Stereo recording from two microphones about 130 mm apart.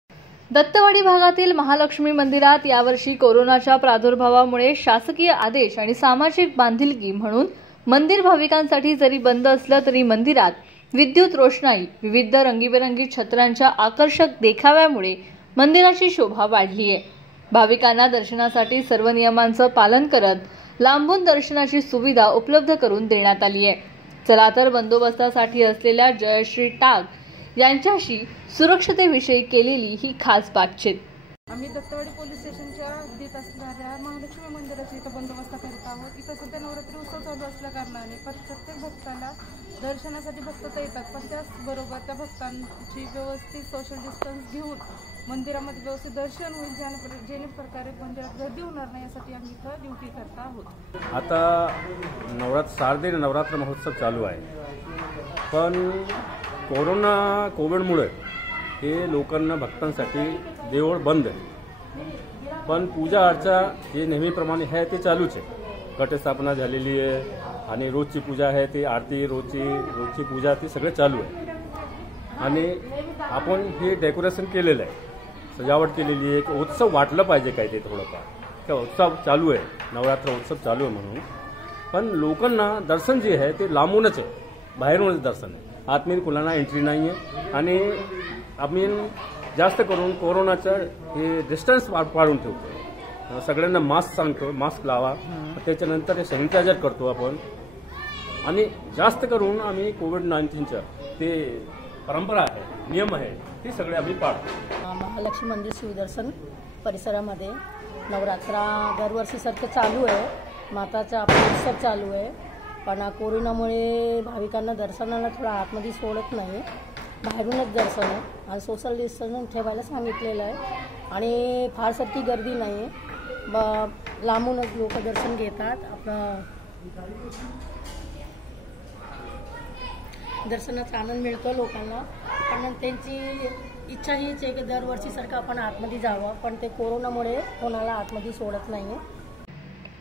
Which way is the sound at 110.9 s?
50° left (ahead or behind).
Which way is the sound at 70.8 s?
35° left (ahead or behind).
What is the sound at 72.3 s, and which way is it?
A man's voice, 25° left (ahead or behind).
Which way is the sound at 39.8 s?
35° left (ahead or behind).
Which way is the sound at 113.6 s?
55° left (ahead or behind).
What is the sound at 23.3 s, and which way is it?
A woman's voice, 30° right (ahead or behind).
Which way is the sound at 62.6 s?
30° left (ahead or behind).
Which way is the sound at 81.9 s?
25° left (ahead or behind).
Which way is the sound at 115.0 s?
20° left (ahead or behind).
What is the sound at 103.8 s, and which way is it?
Speech, 10° left (ahead or behind).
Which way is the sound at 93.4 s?
25° left (ahead or behind).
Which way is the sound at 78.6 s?
20° left (ahead or behind).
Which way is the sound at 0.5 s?
30° right (ahead or behind).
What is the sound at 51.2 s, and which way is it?
Speech, 30° left (ahead or behind).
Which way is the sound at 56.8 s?
20° left (ahead or behind).